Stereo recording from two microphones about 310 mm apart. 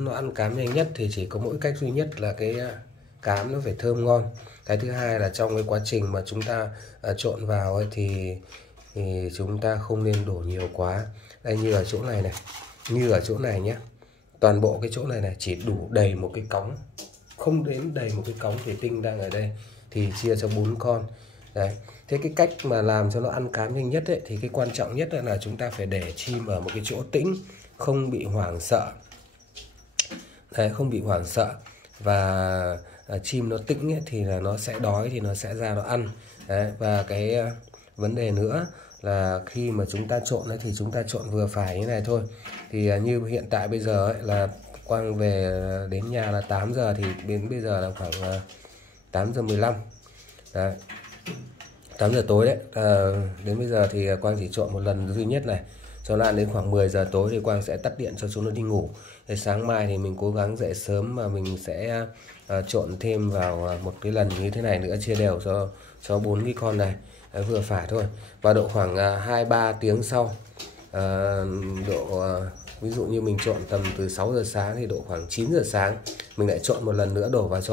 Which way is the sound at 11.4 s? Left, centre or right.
Centre.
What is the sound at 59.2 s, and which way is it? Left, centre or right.
Speech, centre.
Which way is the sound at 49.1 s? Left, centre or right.
Centre.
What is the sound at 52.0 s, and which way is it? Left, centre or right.
Speech, centre.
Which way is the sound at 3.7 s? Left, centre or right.
Centre.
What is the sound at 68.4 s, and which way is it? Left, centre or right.
Speech, centre.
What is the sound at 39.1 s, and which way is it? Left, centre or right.
Speech, centre.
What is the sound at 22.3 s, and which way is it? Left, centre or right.
Speech, centre.